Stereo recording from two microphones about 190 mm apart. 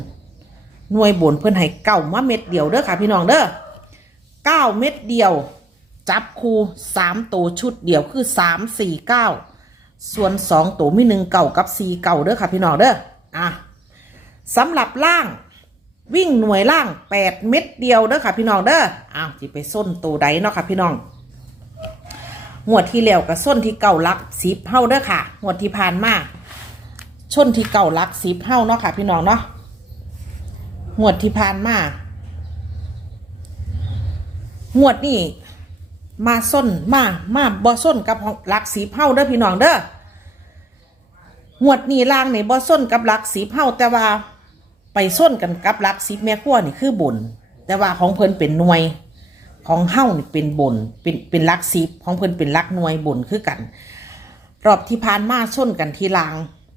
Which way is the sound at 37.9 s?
20° right (ahead or behind).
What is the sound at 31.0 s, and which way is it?
A woman's voice, 25° right (ahead or behind).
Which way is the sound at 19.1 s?
15° right (ahead or behind).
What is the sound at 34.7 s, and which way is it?
A woman's voice, 20° right (ahead or behind).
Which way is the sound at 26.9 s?
25° right (ahead or behind).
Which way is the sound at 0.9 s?
15° right (ahead or behind).